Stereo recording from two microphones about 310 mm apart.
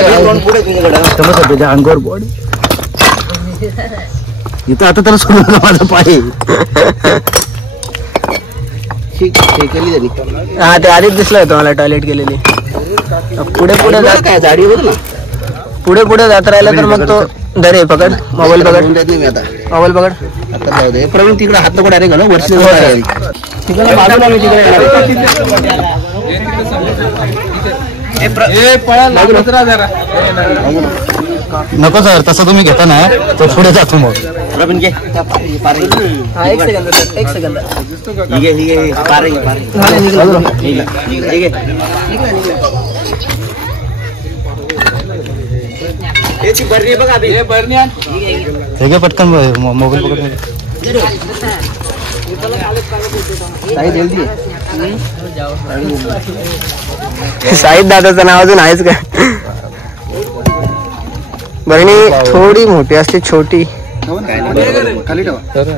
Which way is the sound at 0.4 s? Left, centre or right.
Right.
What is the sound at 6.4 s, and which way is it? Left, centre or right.
A man's voice, centre.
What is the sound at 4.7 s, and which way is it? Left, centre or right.
A man's voice, centre.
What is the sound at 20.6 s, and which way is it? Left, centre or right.
Speech, right.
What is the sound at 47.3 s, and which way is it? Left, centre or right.
Speech, centre.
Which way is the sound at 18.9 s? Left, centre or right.
Right.